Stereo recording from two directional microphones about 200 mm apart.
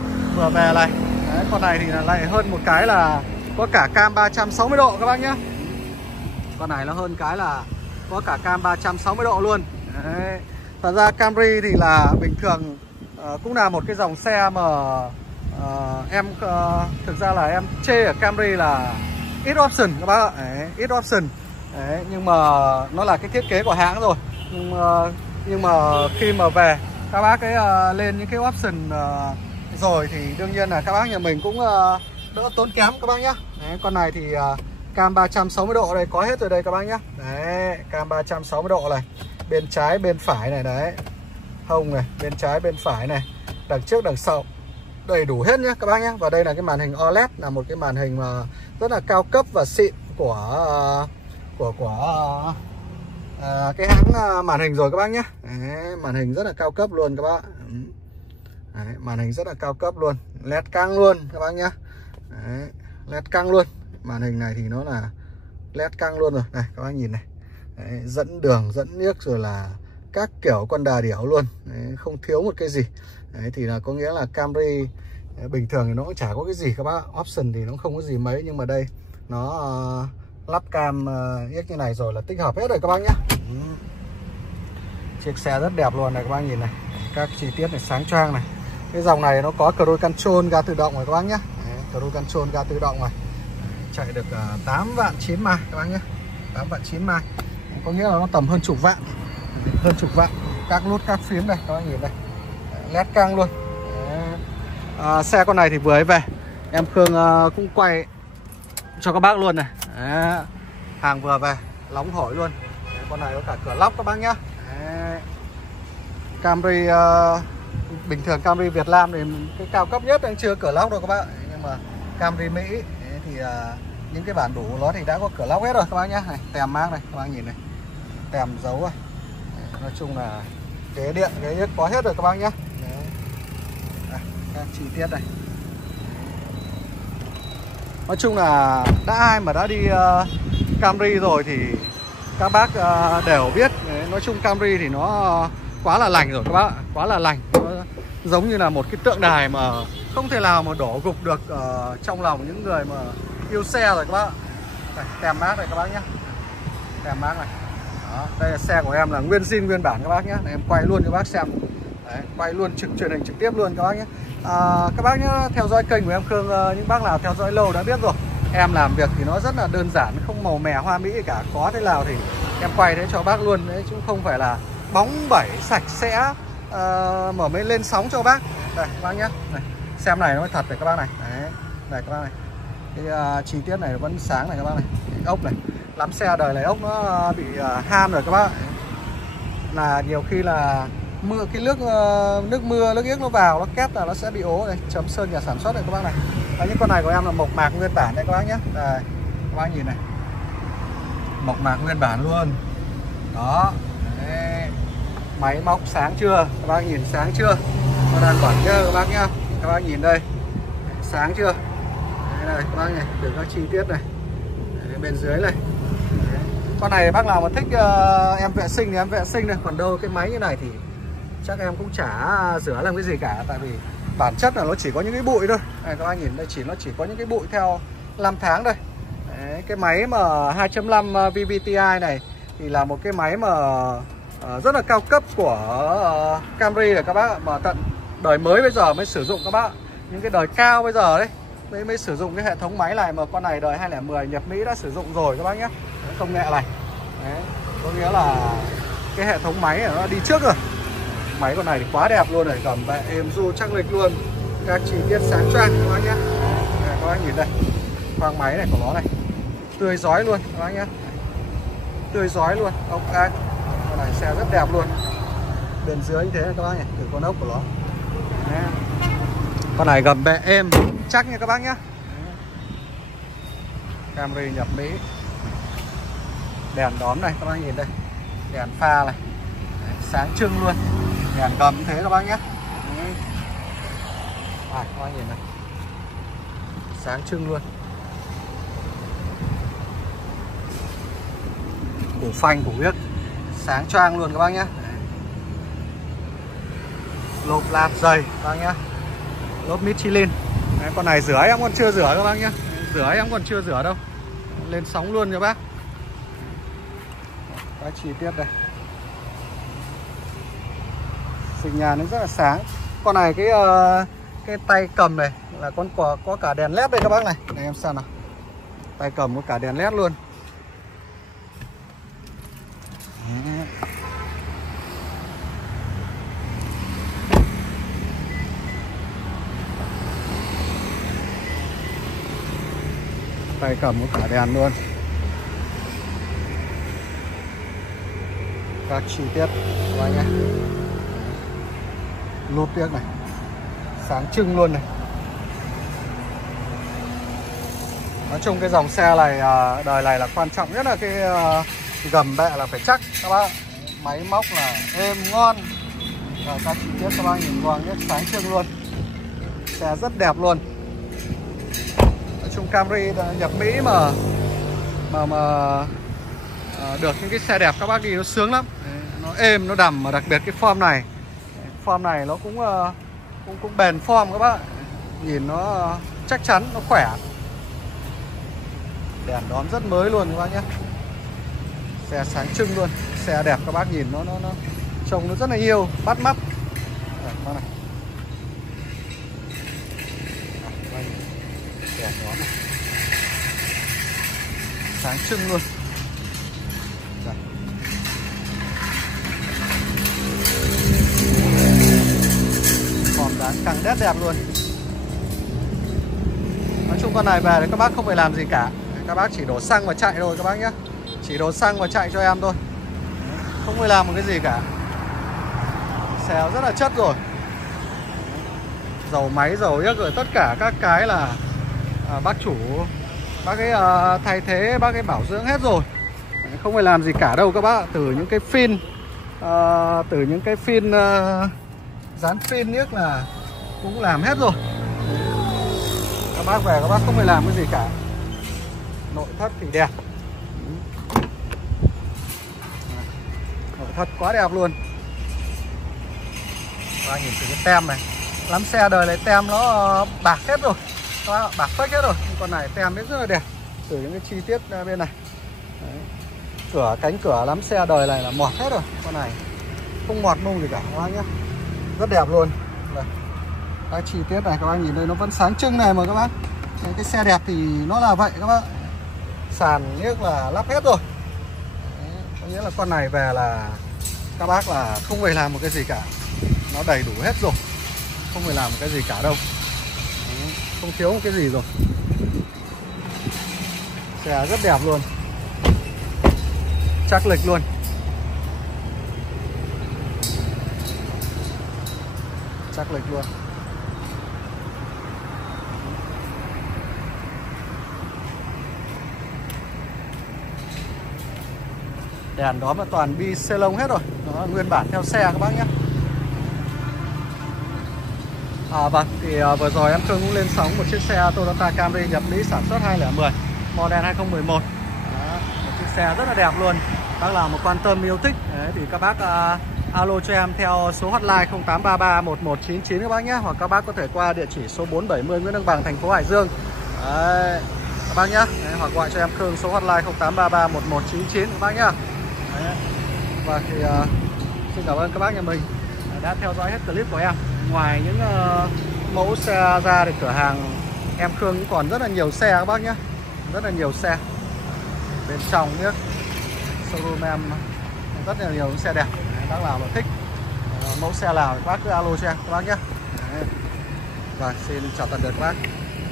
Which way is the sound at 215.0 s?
5° right (ahead or behind).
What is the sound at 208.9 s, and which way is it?
Speech, 5° right (ahead or behind).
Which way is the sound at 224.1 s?
20° right (ahead or behind).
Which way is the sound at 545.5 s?
5° right (ahead or behind).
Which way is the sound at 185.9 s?
5° right (ahead or behind).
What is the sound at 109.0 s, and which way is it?
A man's voice, 5° left (ahead or behind).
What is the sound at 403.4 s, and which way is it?
Vehicle, centre (ahead or behind).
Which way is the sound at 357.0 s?
Centre (ahead or behind).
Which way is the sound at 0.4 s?
Centre (ahead or behind).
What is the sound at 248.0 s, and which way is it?
Speech, centre (ahead or behind).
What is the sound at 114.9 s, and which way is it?
Livestock, 10° right (ahead or behind).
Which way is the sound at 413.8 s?
Centre (ahead or behind).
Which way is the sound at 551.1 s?
Centre (ahead or behind).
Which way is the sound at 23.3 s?
5° right (ahead or behind).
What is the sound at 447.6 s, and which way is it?
Speech, centre (ahead or behind).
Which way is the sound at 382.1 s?
5° right (ahead or behind).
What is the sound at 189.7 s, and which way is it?
Speech, 10° right (ahead or behind).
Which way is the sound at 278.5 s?
5° right (ahead or behind).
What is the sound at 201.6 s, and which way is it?
Speech, 5° right (ahead or behind).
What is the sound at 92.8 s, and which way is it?
Speech, 20° right (ahead or behind).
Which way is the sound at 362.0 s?
5° right (ahead or behind).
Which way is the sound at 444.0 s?
5° right (ahead or behind).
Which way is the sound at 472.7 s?
10° right (ahead or behind).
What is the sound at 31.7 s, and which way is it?
Speech, 10° right (ahead or behind).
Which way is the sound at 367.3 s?
5° right (ahead or behind).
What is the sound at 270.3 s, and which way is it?
Speech, 25° right (ahead or behind).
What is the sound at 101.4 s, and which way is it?
Speech, centre (ahead or behind).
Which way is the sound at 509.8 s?
5° right (ahead or behind).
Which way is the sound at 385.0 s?
5° right (ahead or behind).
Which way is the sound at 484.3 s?
20° right (ahead or behind).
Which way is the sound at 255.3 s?
5° right (ahead or behind).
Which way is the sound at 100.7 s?
20° right (ahead or behind).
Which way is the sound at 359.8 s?
10° right (ahead or behind).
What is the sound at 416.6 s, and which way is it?
Speech, centre (ahead or behind).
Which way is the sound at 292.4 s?
10° right (ahead or behind).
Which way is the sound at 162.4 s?
10° right (ahead or behind).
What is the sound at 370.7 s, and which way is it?
Speech, 10° right (ahead or behind).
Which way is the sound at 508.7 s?
5° right (ahead or behind).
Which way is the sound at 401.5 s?
50° right (ahead or behind).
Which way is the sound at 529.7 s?
Centre (ahead or behind).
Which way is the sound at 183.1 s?
Centre (ahead or behind).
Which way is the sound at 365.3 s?
5° right (ahead or behind).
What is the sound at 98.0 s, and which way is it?
Speech, 25° right (ahead or behind).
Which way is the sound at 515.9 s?
10° right (ahead or behind).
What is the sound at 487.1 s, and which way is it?
Speech, 10° right (ahead or behind).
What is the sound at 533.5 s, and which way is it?
Speech, 5° right (ahead or behind).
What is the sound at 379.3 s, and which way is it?
Speech, centre (ahead or behind).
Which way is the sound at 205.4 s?
5° right (ahead or behind).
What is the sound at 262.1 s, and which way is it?
Speech, 5° right (ahead or behind).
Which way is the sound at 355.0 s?
5° right (ahead or behind).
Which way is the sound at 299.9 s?
5° right (ahead or behind).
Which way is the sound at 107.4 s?
15° left (ahead or behind).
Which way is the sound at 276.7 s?
5° right (ahead or behind).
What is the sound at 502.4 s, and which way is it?
Speech, centre (ahead or behind).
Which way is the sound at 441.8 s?
25° left (ahead or behind).